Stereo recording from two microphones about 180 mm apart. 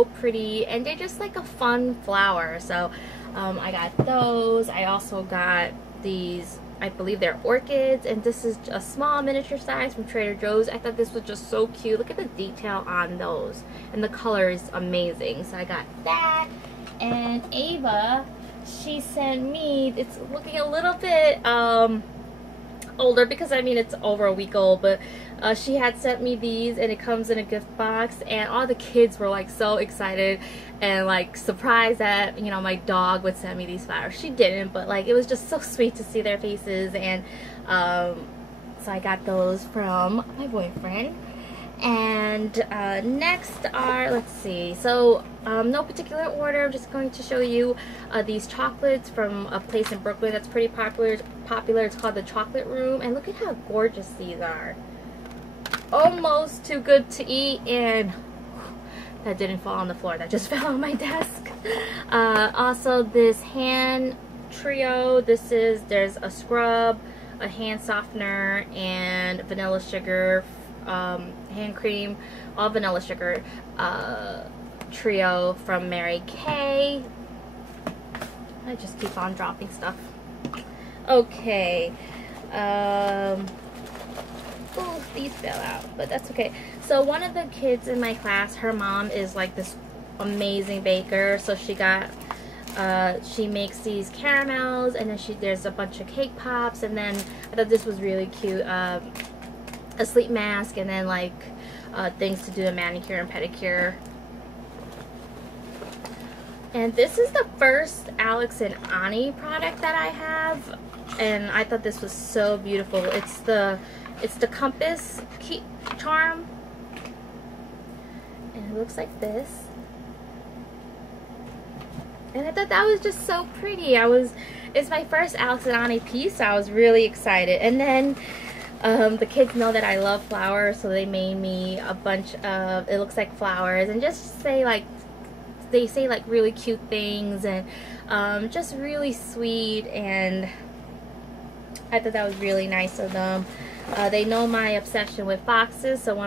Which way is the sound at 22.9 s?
Centre (ahead or behind).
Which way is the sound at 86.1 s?
5° right (ahead or behind).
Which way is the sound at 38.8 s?
10° right (ahead or behind).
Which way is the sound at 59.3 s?
5° right (ahead or behind).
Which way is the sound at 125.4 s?
Centre (ahead or behind).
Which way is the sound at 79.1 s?
15° right (ahead or behind).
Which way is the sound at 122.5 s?
Centre (ahead or behind).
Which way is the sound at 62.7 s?
10° right (ahead or behind).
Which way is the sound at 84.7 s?
Centre (ahead or behind).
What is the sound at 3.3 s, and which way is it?
Speech, 30° right (ahead or behind).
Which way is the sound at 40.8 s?
35° right (ahead or behind).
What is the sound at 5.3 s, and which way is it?
A woman's voice, 10° right (ahead or behind).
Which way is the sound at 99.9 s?
Centre (ahead or behind).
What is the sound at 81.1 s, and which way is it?
A woman's voice, 5° right (ahead or behind).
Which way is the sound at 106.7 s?
5° right (ahead or behind).